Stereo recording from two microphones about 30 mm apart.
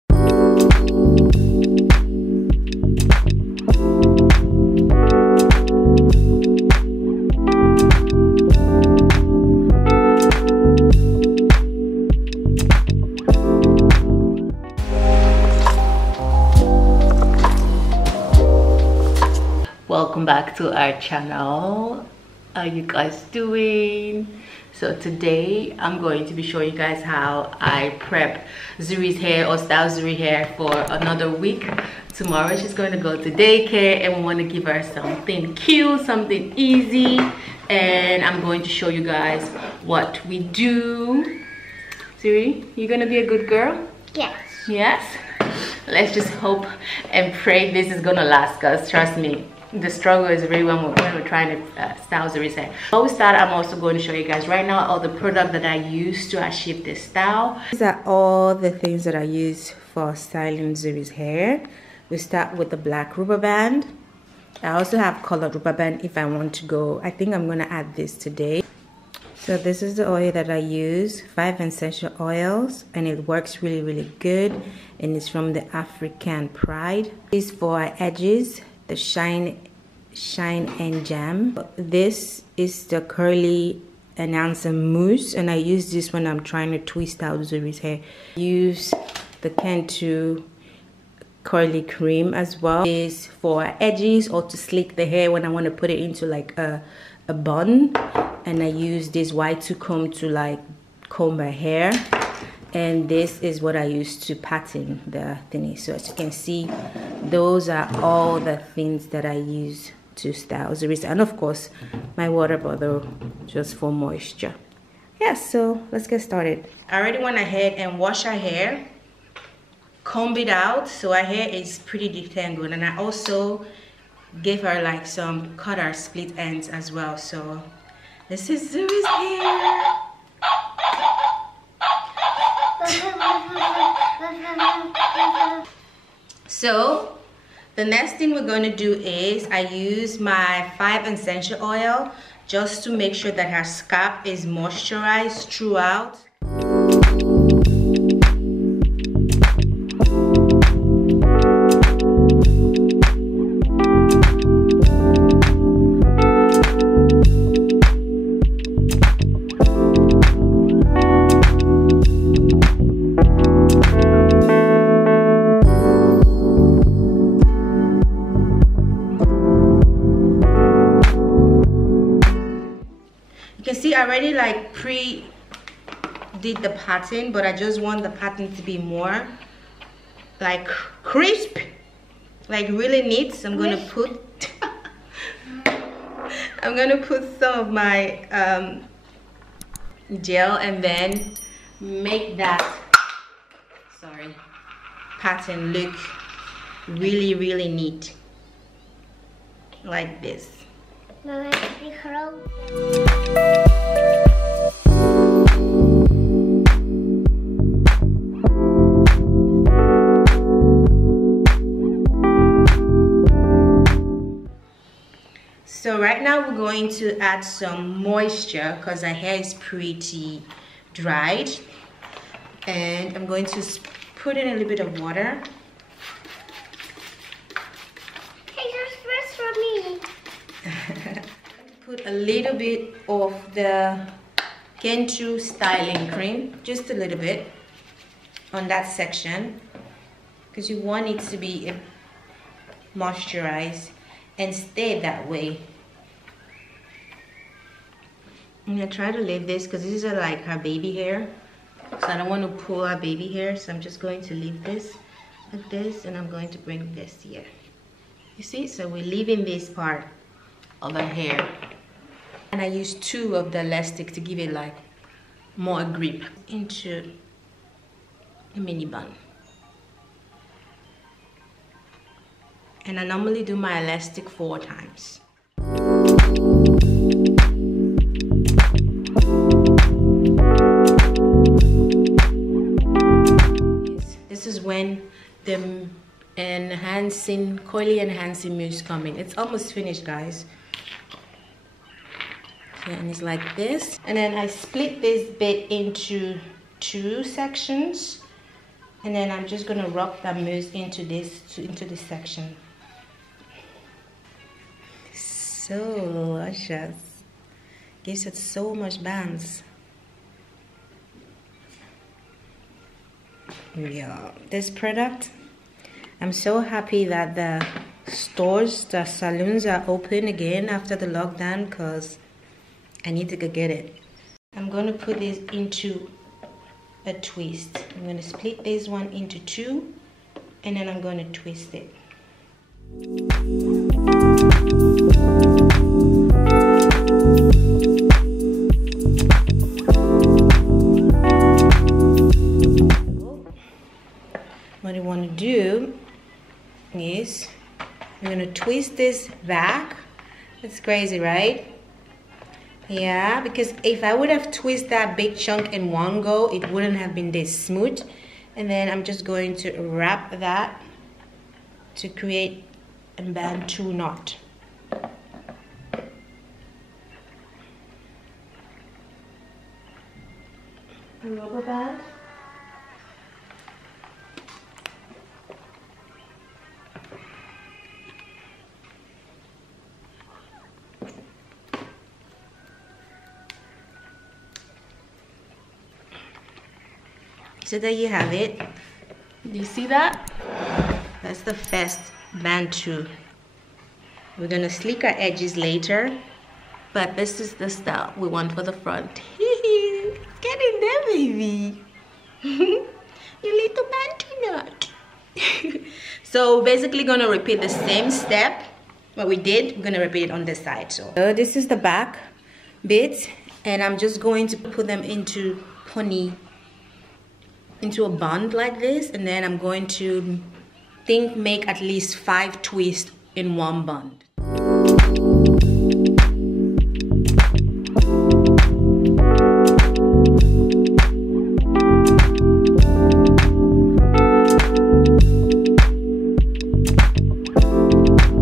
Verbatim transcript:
Welcome back to our channel. How are you guys doing? So today I'm going to be showing you guys how I prep Zuri's hair or style Zuri hair for another week. Tomorrow she's going to go to daycare and we want to give her something cute, something easy, and I'm going to show you guys what we do. Zuri, you gonna be a good girl? Yes. Yes? Let's just hope and pray this is gonna last, because trust me, the struggle is really when we're, when we're trying to uh, style Zuri's hair. Before we start, I'm also going to show you guys right now all the product that I use to achieve this style. These are all the things that I use for styling Zuri's hair. We start with the black rubber band. I also have colored rubber band if I want to go. I think I'm going to add this today. So this is the oil that I use, five essential oils, and it works really really good, and it's from the African Pride. This is for our edges, the shine shine and jam. This is the curly enhancer mousse, and I use this when I'm trying to twist out Zuri's hair. Use the Cantu curly cream as well. This is for edges or to slick the hair when I want to put it into like a, a bun, and I use this Y two comb to like comb my hair. And this is what I use to pattern the thingy. So as you can see, those are all the things that I use to style Zuri's, and of course my water bottle just for moisture. Yeah, so let's get started. I already went ahead and washed our hair, combed it out, so our hair is pretty detangled, and I also gave her like some cut our split ends as well. So this is Zuri's hair. So the next thing we're going to do is I use my five essential oil just to make sure that her scalp is moisturized throughout. I already like pre did the pattern, but I just want the pattern to be more like crisp, like really neat. So I'm gonna put I'm gonna put some of my um, gel and then make that sorry pattern look really really neat like this. So right now we're going to add some moisture because our hair is pretty dried, and I'm going to put in a little bit of water. Hey, yours first for me. Put a little bit of the Cantu styling cream, just a little bit. on that section, because you want it to be moisturized and stay that way. I'm gonna try to leave this because these are like her baby hair, so I don't want to pull her baby hair, so I'm just going to leave this like this, and I'm going to bring this here. You see, so we're leaving this part of her hair, and I use two of the elastic to give it like more grip into a mini bun. And I normally do my elastic four times. This is when the enhancing, coily enhancing mousse come in. It's almost finished, guys. Okay, and it's like this. And then I split this bit into two sections. And then I'm just gonna rock that mousse into this, to, into this section. So luscious. Gives it so much bounce. Yeah, this product, I'm so happy that the stores, the salons are open again after the lockdown, because I need to go get it. I'm going to put this into a twist. I'm going to split this one into two, and then I'm going to twist it. What I want to do is I'm going to twist this back. That's crazy, right? Yeah, because if I would have twisted that big chunk in one go, it wouldn't have been this smooth. And then I'm just going to wrap that to create a Bantu knot. A rubber band. So there you have it. Do you see that? That's the first Bantu. We're gonna sleek our edges later, but this is the style we want for the front. Get in there, baby. You little Bantu knot. So basically gonna repeat the same step. What we did, we're gonna repeat it on this side. So, so this is the back bit, and I'm just going to put them into pony into a bun like this, and then I'm going to think make at least five twists in one bun.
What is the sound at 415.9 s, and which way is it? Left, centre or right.
A woman's voice, centre.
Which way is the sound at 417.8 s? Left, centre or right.
Centre.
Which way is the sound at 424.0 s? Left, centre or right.
Centre.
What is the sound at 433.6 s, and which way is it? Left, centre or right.
Music, centre.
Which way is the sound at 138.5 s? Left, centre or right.
Centre.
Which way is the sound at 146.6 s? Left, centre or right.
Centre.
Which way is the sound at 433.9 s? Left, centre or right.
Centre.